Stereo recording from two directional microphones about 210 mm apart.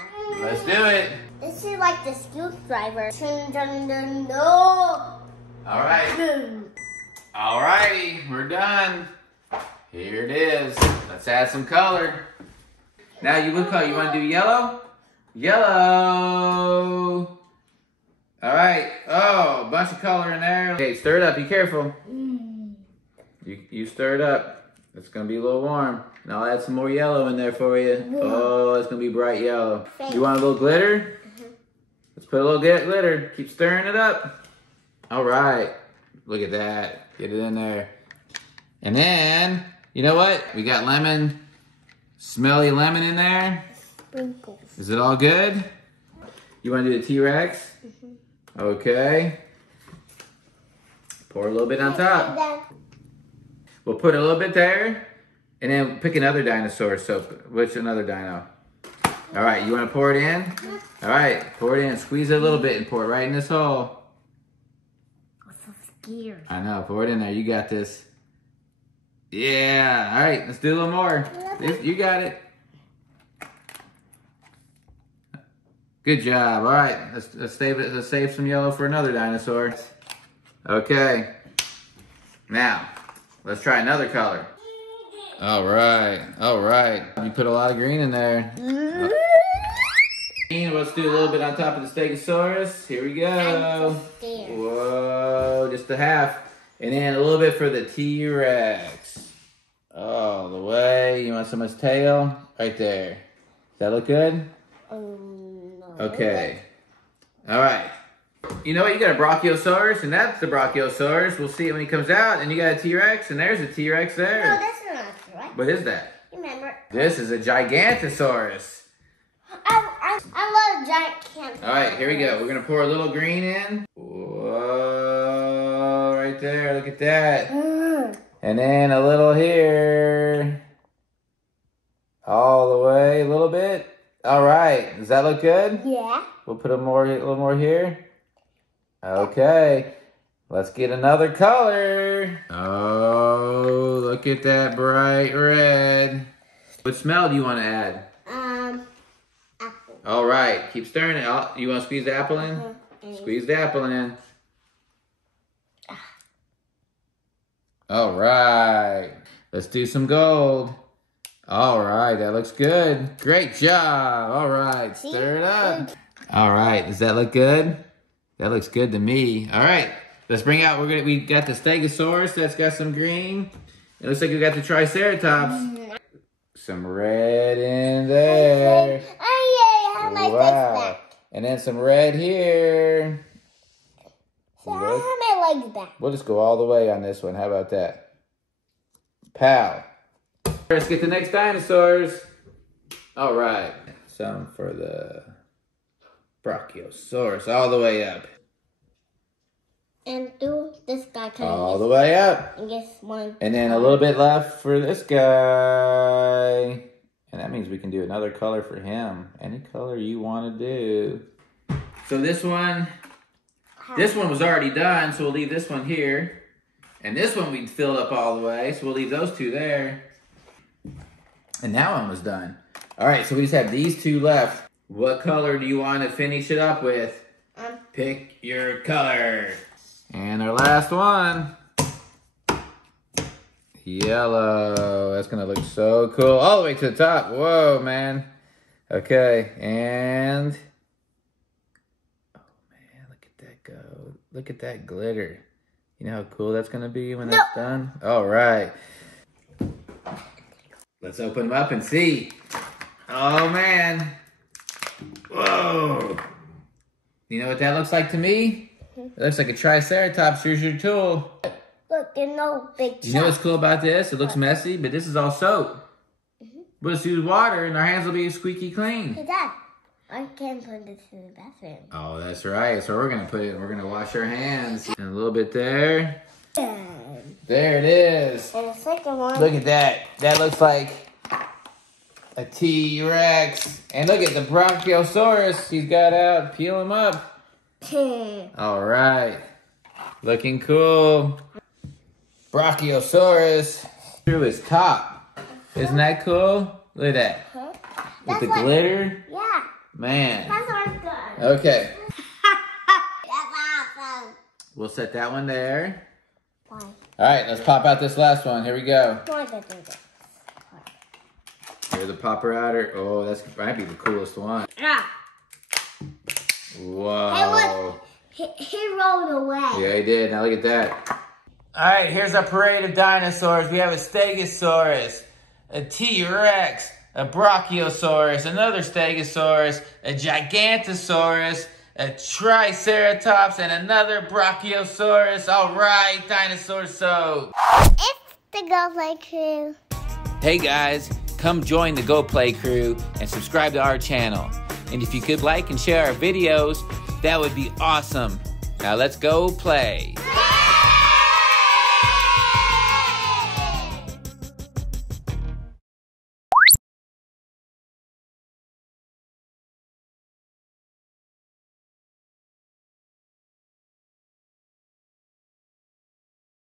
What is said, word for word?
Let's do it. This is like the screwdriver. No. All right. All righty, we're done. Here it is. Let's add some color. Now, you what color? You want to do yellow? Yellow. All right. Oh, a bunch of color in there. Okay, stir it up. Be careful. You you stir it up. It's gonna be a little warm. Now I'll add some more yellow in there for you. Oh, it's gonna be bright yellow. You want a little glitter? Let's put a little glitter. Keep stirring it up. All right. Look at that. Get it in there. And then, you know what? We got lemon, smelly lemon in there. Sprinkles. Is it all good? You want to do the T-Rex? Mm-hmm. Okay. Pour a little bit on top. We'll put a little bit there, and then pick another dinosaur. So, which another dino? All right, you want to pour it in? All right, pour it in. Squeeze it a little bit and pour it right in this hole. I'm so scared. I know. Pour it in there. You got this. Yeah. All right, let's do a little more. You got it. Good job. All right, let's, let's save it. Let's save some yellow for another dinosaur. Okay. Now, let's try another color. All right. All right. You put a lot of green in there. Let's do a little bit on top of the Stegosaurus. Here we go. Whoa, just a half. And then a little bit for the T-Rex. All the way. You want some of his tail? Right there. Does that look good? Um, no. Okay. All right. You know what? You got a Brachiosaurus, and that's the Brachiosaurus. We'll see it when he comes out. And you got a T-Rex, and there's a T-Rex there. No, that's not a T-Rex. What is that? Remember? This is a Gigantosaurus. I, I, I love Gigantosaurus. All right, here we go. We're going to pour a little green in. Whoa, right there. Look at that. Mm. And then a little here. All the way, a little bit. All right. Does that look good? Yeah. We'll put a, more, a little more here. Okay. Let's get another color. Oh, look at that bright red. What smell do you want to add? Um, apple. All right. Keep stirring it. Oh, you want to squeeze the apple in? Uh-huh. Squeeze the apple in. All right. Let's do some gold. All right. That looks good. Great job. All right. Stir it up. All right. Does that look good? That looks good to me. All right. Let's bring out, we're gonna, we got the Stegosaurus that's got some green. It looks like we got the Triceratops. Some red in there. Oh, yeah, I have my wow. face back. And then some red here. So I have my legs back. We'll just go all the way on this one. How about that? Pow. Let's get the next dinosaurs. All right. Some for the Brachiosaurus all the way up. And do this guy kind of all the way up. And guess one. And then a little bit left for this guy. And that means we can do another color for him. Any color you want to do. So this one, this one was already done, so we'll leave this one here. And this one we filled up all the way, so we'll leave those two there. And that one was done. All right, so we just have these two left. What color do you want to finish it up with? Um, Pick your color. And our last one. Yellow. That's going to look so cool. All the way to the top. Whoa, man. Okay, and... oh, man, look at that go. Look at that glitter. You know how cool that's going to be when that's no. done? All right. Let's open them up and see. Oh, man. Whoa. You know what that looks like to me? It looks like a Triceratops. Here's your tool. Look, there's no big chunk. You know what's cool about this? It looks messy, but this is all soap. Mm-hmm. We'll just use water and our hands will be squeaky clean. Hey, Dad, I can't put this in the bathroom. Oh, that's right. So we're going to put it, we're going to wash our hands. And a little bit there. Yeah. There it is. And the second one. Look at that. That looks like a T-Rex. And look at the Brachiosaurus he's got out. Peel him up. All right. Looking cool. Brachiosaurus through his top. Isn't that cool? Look at that. Huh? With the like, glitter. Yeah. Man. That's our gun. Okay. That's awesome. We'll set that one there. Why? All right, let's pop out this last one. Here we go. Here's the popper outer. Oh, that's might be the coolest one. Yeah. Whoa. Hey, look. He, he rolled away. Yeah, he did. Now look at that. All right, here's our parade of dinosaurs. We have a Stegosaurus, a T-Rex, a Brachiosaurus, another Stegosaurus, a Gigantosaurus, a Triceratops, and another Brachiosaurus. All right, dinosaur soap. It's the Go Play Crew. Hey guys, come join the Go Play Crew and subscribe to our channel. And if you could like and share our videos, that would be awesome. Now let's go play.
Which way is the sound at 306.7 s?
25° left (ahead or behind).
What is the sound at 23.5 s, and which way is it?
Speech, 5° left (ahead or behind).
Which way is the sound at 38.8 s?
30° left (ahead or behind).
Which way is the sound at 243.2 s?
5° left (ahead or behind).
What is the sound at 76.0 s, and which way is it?
Speech, 25° left (ahead or behind).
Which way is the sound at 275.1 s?
5° left (ahead or behind).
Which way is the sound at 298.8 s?
15° left (ahead or behind).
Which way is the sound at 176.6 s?
10° left (ahead or behind).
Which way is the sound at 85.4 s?
25° left (ahead or behind).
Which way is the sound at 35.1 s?
15° left (ahead or behind).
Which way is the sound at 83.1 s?
5° left (ahead or behind).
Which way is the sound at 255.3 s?
10° left (ahead or behind).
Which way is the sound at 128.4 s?
5° left (ahead or behind).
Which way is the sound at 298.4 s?
5° left (ahead or behind).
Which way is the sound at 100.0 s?
10° left (ahead or behind).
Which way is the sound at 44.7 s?
20° left (ahead or behind).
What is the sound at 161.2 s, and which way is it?
Speech, 15° left (ahead or behind).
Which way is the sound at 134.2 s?
5° left (ahead or behind).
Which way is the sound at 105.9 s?
10° left (ahead or behind).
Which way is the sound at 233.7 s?
10° left (ahead or behind).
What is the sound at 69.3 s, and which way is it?
Speech, 25° left (ahead or behind).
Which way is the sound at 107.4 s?
15° left (ahead or behind).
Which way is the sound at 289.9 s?
35° left (ahead or behind).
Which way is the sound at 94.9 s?
5° left (ahead or behind).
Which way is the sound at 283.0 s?
25° left (ahead or behind).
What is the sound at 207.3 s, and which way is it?
Speech, 10° left (ahead or behind).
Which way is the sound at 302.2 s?
Centre (ahead or behind).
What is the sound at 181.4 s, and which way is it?
Speech, 20° left (ahead or behind).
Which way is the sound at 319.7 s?
15° left (ahead or behind).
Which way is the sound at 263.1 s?
20° left (ahead or behind).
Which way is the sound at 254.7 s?
Centre (ahead or behind).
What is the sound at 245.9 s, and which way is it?
Speech, 5° left (ahead or behind).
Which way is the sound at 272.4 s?
15° left (ahead or behind).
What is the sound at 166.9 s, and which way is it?
Speech, 20° left (ahead or behind).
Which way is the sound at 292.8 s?
30° left (ahead or behind).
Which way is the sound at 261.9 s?
10° left (ahead or behind).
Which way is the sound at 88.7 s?
Centre (ahead or behind).